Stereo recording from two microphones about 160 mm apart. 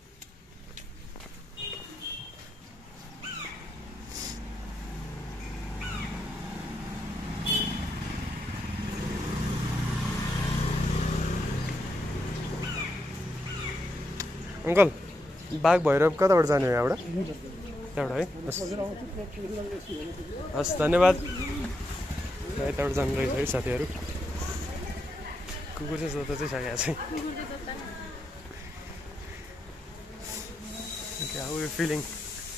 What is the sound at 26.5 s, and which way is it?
Speech, 5° right (ahead or behind).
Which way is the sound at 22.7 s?
15° right (ahead or behind).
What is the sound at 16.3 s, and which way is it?
Speech, 20° right (ahead or behind).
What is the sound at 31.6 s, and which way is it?
Speech, centre (ahead or behind).